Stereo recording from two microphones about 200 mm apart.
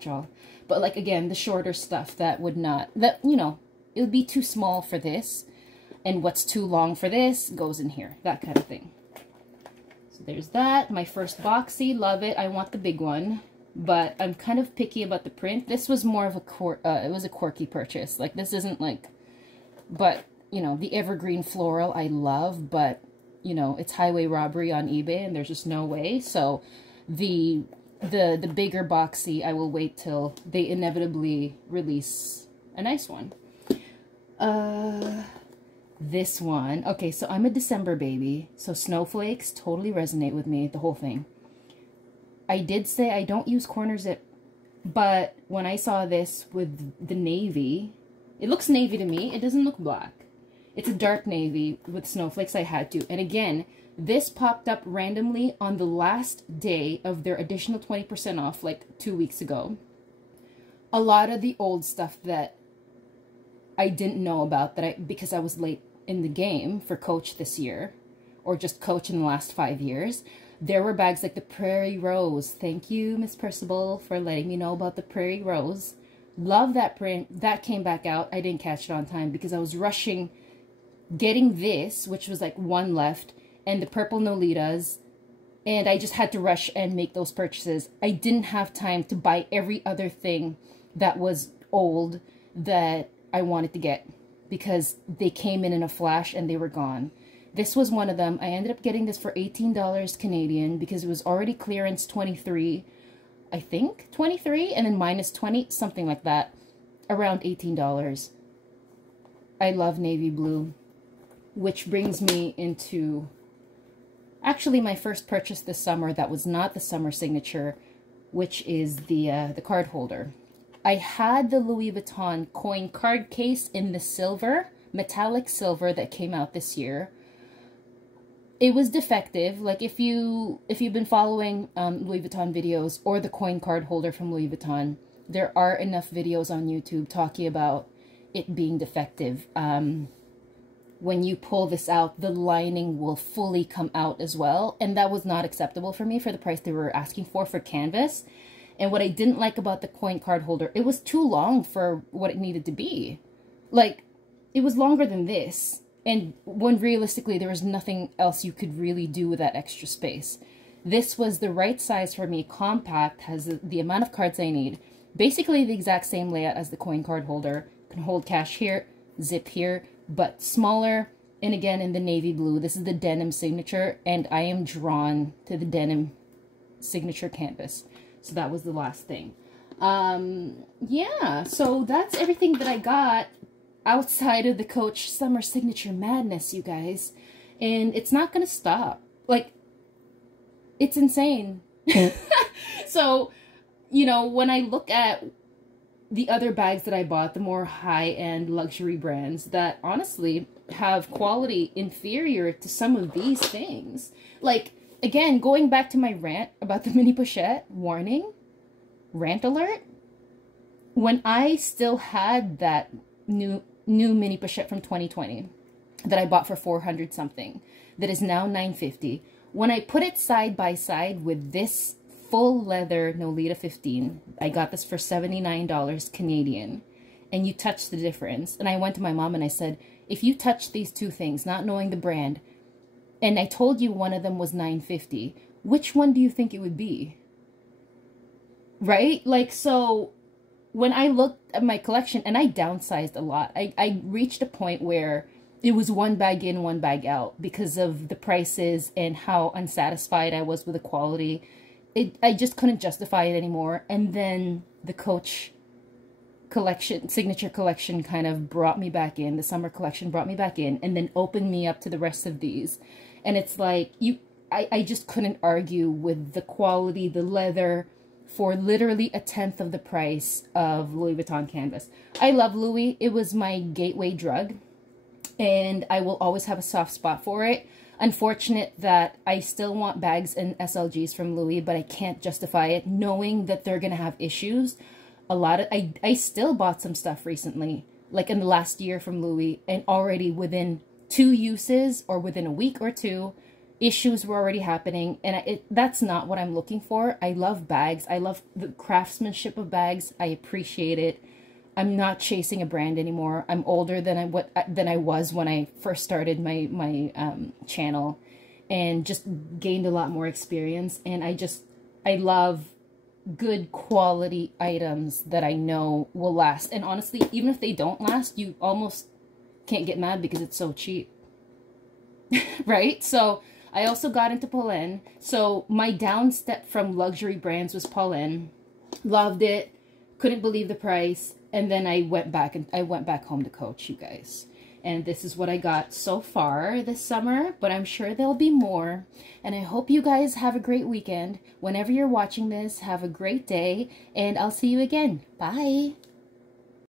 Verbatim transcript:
y'all. But like, again, the shorter stuff that would not, that, you know, it would be too small for this. And what's too long for this goes in here. That kind of thing. So there's that. My first boxy. Love it. I want the big one. But I'm kind of picky about the print. This was more of a, quir uh, it was a quirky purchase. Like, this isn't like, but, you know, the evergreen floral I love. But, you know, it's highway robbery on eBay and there's just no way. So the... The, the bigger boxy, I will wait till they inevitably release a nice one. Uh, this one. Okay, so I'm a December baby. So snowflakes totally resonate with me, the whole thing. I did say I don't use corner zip. But when I saw this with the navy, it looks navy to me. It doesn't look black. It's a dark navy with snowflakes. I had to. And again, this popped up randomly on the last day of their additional twenty percent off, like two weeks ago. A lot of the old stuff that I didn't know about, that I because I was late in the game for Coach this year, or just Coach in the last five years, there were bags like the Prairie Rose. Thank you, Miss Percival, for letting me know about the Prairie Rose. Love that print. That came back out. I didn't catch it on time because I was rushing getting this, which was like one left, and the purple Nolitas, and I just had to rush and make those purchases. I didn't have time to buy every other thing that was old that I wanted to get because they came in in a flash and they were gone. This was one of them. I ended up getting this for eighteen dollars Canadian because it was already clearance twenty-three, I think, twenty-three, and then minus twenty, something like that, around eighteen dollars. I love navy blue, which brings me into actually my first purchase this summer that was not the summer signature, which is the uh, the card holder. I had the Louis Vuitton coin card case in the silver, metallic silver that came out this year. It was defective. Like if you if you've been following um, Louis Vuitton videos or the coin card holder from Louis Vuitton, there are enough videos on YouTube talking about it being defective. Um, when you pull this out, the lining will fully come out as well. And that was not acceptable for me for the price they were asking for for canvas. And what I didn't like about the coin card holder, it was too long for what it needed to be. Like, it was longer than this. And when realistically, there was nothing else you could really do with that extra space. This was the right size for me, compact, has the, the amount of cards I need. Basically the exact same layout as the coin card holder. You can hold cash here, zip here, but smaller, and again in the navy blue. This is the denim signature, and I am drawn to the denim signature canvas. So that was the last thing. Um, yeah, so that's everything that I got outside of the Coach Summer Signature Madness, you guys. And it's not going to stop. Like, it's insane. So, you know, when I look at the other bags that I bought, the more high-end luxury brands that honestly have quality inferior to some of these things. Like, again, going back to my rant about the mini pochette, warning, rant alert. When I still had that new new mini pochette from twenty twenty that I bought for four hundred something, that is now nine fifty, when I put it side by side with this full leather Nolita fifteen, I got this for seventy-nine dollars Canadian, and you touch the difference. And I went to my mom and I said, if you touch these two things, not knowing the brand, and I told you one of them was nine fifty, which one do you think it would be? Right? Like, so when I looked at my collection, and I downsized a lot, I, I reached a point where it was one bag in, one bag out because of the prices and how unsatisfied I was with the quality. It, I just couldn't justify it anymore. And then the Coach collection, signature collection kind of brought me back in. The summer collection brought me back in and then opened me up to the rest of these. And it's like, you, I, I just couldn't argue with the quality, the leather, for literally a tenth of the price of Louis Vuitton canvas. I love Louis. It was my gateway drug, and I will always have a soft spot for it. Unfortunate that I still want bags and S L Gs from Louis, but I can't justify it knowing that they're going to have issues. A lot of, I, I still bought some stuff recently, like in the last year from Louis, and already within two uses or within a week or two, issues were already happening, and it, that's not what I'm looking for. I love bags. I love the craftsmanship of bags. I appreciate it. I'm not chasing a brand anymore. I'm older than I what than I was when I first started my my um, channel, and just gained a lot more experience. And I just I love good quality items that I know will last. And honestly, even if they don't last, you almost can't get mad because it's so cheap, right? So I also got into Polène. So my down step from luxury brands was Polène. Loved it. Couldn't believe the price. And then I went back and I went back home to Coach, you guys. And this is what I got so far this summer, but I'm sure there'll be more. And I hope you guys have a great weekend. Whenever you're watching this, have a great day, and I'll see you again. Bye.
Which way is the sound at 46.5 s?
15° right (ahead or behind).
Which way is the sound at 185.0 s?
20° right (ahead or behind).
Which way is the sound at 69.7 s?
20° right (ahead or behind).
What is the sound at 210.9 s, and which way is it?
Speech, 15° right (ahead or behind).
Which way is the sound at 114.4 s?
15° right (ahead or behind).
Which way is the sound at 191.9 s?
15° right (ahead or behind).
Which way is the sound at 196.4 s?
15° right (ahead or behind).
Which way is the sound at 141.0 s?
15° right (ahead or behind).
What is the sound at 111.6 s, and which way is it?
A woman's voice, 15° right (ahead or behind).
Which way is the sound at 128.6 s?
15° right (ahead or behind).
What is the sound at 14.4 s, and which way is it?
Speech, 15° right (ahead or behind).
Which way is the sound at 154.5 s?
15° right (ahead or behind).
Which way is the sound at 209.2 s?
20° right (ahead or behind).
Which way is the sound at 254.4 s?
15° right (ahead or behind).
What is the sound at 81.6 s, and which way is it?
A woman's voice, 20° right (ahead or behind).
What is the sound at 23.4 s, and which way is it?
Speech, 20° right (ahead or behind).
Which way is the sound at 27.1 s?
25° right (ahead or behind).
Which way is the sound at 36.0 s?
15° right (ahead or behind).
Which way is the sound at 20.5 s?
20° right (ahead or behind).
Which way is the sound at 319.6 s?
15° right (ahead or behind).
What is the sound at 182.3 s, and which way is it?
Speech, 20° right (ahead or behind).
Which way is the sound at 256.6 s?
20° right (ahead or behind).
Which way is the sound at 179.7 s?
20° right (ahead or behind).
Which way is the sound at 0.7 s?
20° right (ahead or behind).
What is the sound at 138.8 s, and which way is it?
Speech, 25° right (ahead or behind).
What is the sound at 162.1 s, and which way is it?
A woman's voice, 15° right (ahead or behind).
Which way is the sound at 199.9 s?
15° right (ahead or behind).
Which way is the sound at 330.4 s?
15° right (ahead or behind).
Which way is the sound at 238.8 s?
15° right (ahead or behind).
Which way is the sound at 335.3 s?
15° right (ahead or behind).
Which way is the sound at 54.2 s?
20° right (ahead or behind).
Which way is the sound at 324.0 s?
15° right (ahead or behind).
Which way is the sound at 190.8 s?
20° right (ahead or behind).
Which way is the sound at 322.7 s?
15° right (ahead or behind).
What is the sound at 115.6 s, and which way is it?
Speech, 15° right (ahead or behind).